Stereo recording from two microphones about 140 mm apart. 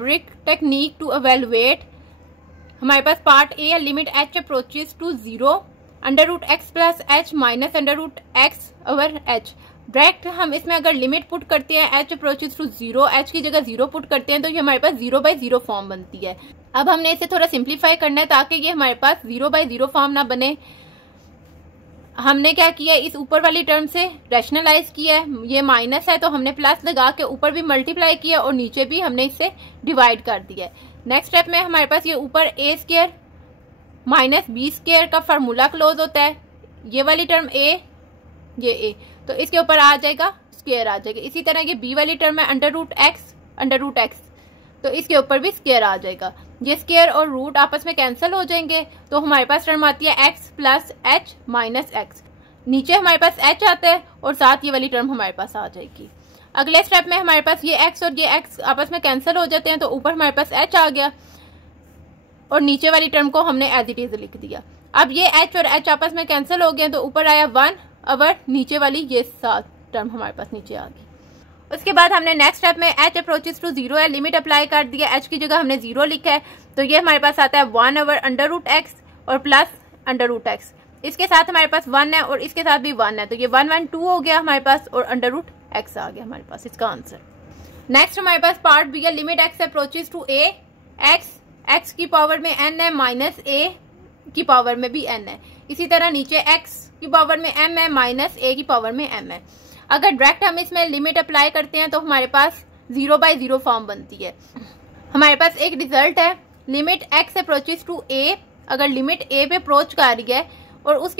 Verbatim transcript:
Rick technique to evaluate. हमारे पास part A है limit H approaches to zero under root x plus H minus under root x over H. Direct हम इसमें अगर limit put करते हैं H approaches to zero, H की जगह zero put करते हैं तो ये हमारे पास जीरो बाई जीरो फॉर्म बनती है। अब हमने इसे थोड़ा सिंप्लीफाई करना है ताकि ये हमारे पास जीरो बाई जीरो फॉर्म ना बने। हमने क्या किया, इस ऊपर वाली टर्म से रैशनलाइज किया है, ये माइनस है तो हमने प्लस लगा के ऊपर भी मल्टीप्लाई किया और नीचे भी हमने इससे डिवाइड कर दिया। नेक्स्ट स्टेप में हमारे पास ये ऊपर ए स्क्वायर माइनस बी स्क्वायर का फार्मूला क्लोज होता है, ये वाली टर्म ए, ये ए, तो इसके ऊपर आ जाएगा स्क्वायर आ जाएगा। इसी तरह ये बी वाली टर्म है under root x under root x, तो इसके ऊपर भी स्क्वायर आ जाएगा। ये स्क्वायर और रूट आपस में कैंसिल हो जाएंगे तो हमारे पास टर्म आती है x plus H minus x. नीचे हमारे पास एच आता है और साथ ये वाली टर्म हमारे पास आ जाएगी। अगले स्टेप में हमारे पास ये एक्स और ये एक्स आपस में कैंसिल हो जाते हैं तो ऊपर हमारे पास एच आ गया और नीचे वाली टर्म को हमने एज इट इज लिख दिया। अब ये एच और एच आपस में कैंसिल हो गए तो ऊपर आया वन ओवर नीचे वाली ये सात टर्म हमारे पास नीचे आ गई। उसके बाद हमने नेक्स्ट स्टेप में एच अप्रोचेस टू जीरो है, लिमिट अप्लाई कर दिया, एच की जगह हमने जीरो लिखा है तो ये हमारे पास आता है one over under root x और प्लस अंडर रूट एक्स। इसके साथ हमारे पास वन है और इसके साथ भी वन है तो ये वन वन टू हो गया हमारे पास और अंडर रूट एक्स आ गया हमारे पास इसका आंसर। नेक्स्ट हमारे पास पार्ट बी है limit x approaches to A, x x की पावर में एन है माइनस ए की पावर में भी एन है। इसी तरह नीचे एक्स की पावर में एम है माइनस ए की पावर में एम है। अगर डायरेक्ट हम इसमें लिमिट अप्लाई करते हैं तो हमारे पास जीरो बाई जीरो फॉर्म बनती है। हमारे पास एक रिजल्ट है लिमिट एक्स अप्रोचेस टू ए, अगर लिमिट ए पे अप्रोच कर रही है और उसके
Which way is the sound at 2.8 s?
35° right (ahead or behind).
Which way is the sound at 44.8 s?
30° right (ahead or behind).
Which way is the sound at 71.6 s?
10° right (ahead or behind).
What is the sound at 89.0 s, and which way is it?
A woman's voice, 30° right (ahead or behind).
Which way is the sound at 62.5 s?
30° right (ahead or behind).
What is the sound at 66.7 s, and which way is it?
A woman's voice, 35° right (ahead or behind).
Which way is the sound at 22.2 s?
35° right (ahead or behind).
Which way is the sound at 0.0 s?
30° right (ahead or behind).